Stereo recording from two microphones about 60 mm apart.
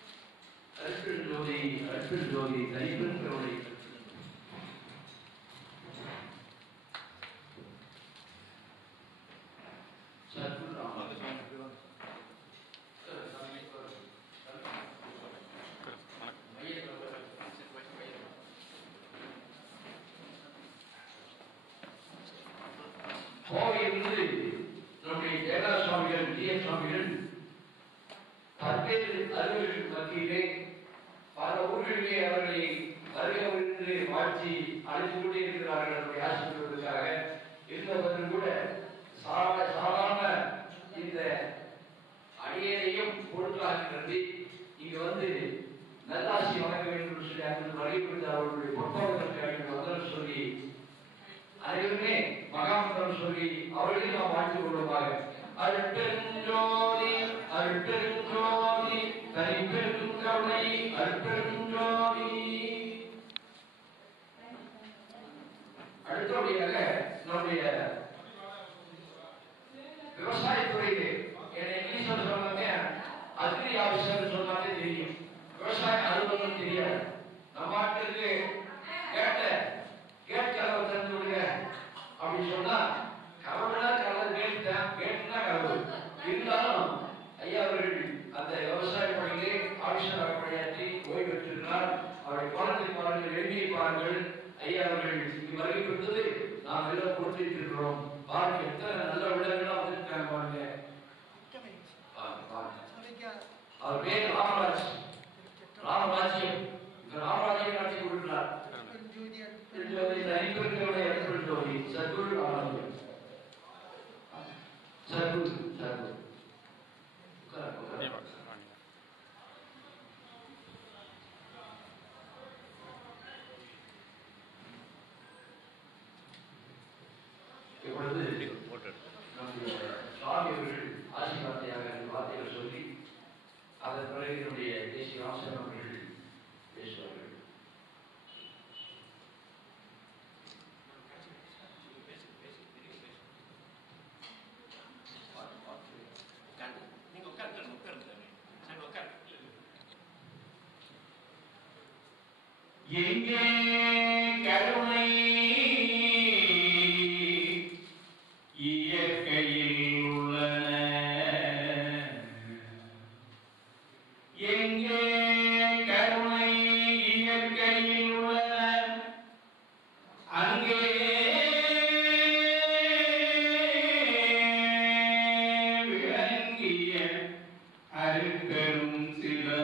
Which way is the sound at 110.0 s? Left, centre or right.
Centre.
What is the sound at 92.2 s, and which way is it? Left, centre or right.
A man's voice, centre.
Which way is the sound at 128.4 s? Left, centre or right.
Centre.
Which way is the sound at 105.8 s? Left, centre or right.
Centre.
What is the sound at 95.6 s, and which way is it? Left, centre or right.
A man's voice, centre.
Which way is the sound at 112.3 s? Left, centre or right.
Centre.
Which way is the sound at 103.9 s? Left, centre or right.
Centre.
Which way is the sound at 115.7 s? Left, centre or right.
Centre.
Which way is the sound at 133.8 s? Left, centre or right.
Left.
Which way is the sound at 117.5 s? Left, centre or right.
Centre.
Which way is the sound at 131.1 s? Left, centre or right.
Centre.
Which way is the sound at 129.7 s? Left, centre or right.
Left.